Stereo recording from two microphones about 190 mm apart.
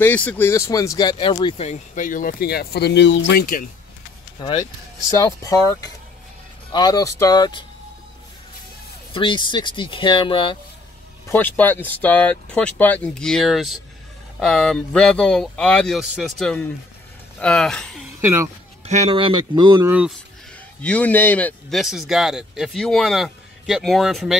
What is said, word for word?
basically this one's got everything that you're looking at for the new Lincoln. All right, self-park, auto start, three sixty camera, push button start, push button gears, um, Revel audio system, uh, you know, panoramic moonroof, you name it, this has got it. If you want to get more information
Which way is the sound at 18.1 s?
15° right (ahead or behind).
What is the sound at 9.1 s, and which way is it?
Speech, 25° left (ahead or behind).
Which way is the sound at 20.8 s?
5° left (ahead or behind).